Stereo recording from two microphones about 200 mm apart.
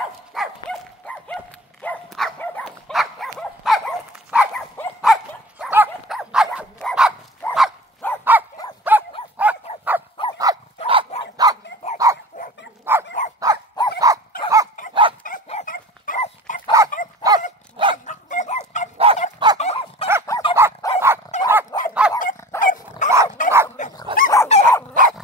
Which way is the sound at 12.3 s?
40° left (ahead or behind).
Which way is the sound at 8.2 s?
10° right (ahead or behind).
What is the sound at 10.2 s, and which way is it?
Dog, 25° left (ahead or behind).